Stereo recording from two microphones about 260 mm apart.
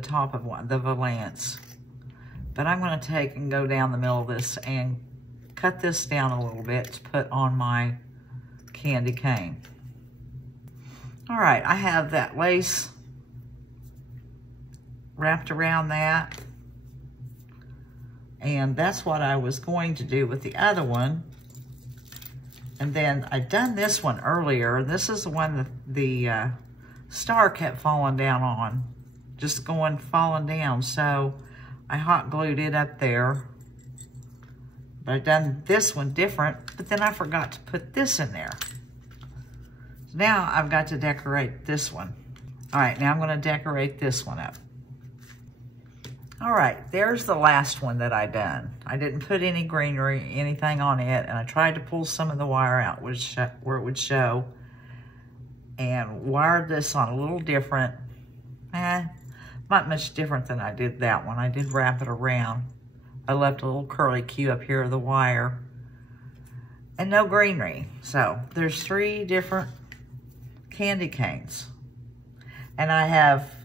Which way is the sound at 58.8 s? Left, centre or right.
Centre.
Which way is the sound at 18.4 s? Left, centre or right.
Centre.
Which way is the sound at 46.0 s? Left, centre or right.
Centre.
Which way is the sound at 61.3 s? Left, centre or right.
Centre.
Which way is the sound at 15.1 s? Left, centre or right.
Centre.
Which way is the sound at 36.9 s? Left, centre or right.
Centre.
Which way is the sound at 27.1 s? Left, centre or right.
Centre.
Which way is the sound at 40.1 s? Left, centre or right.
Centre.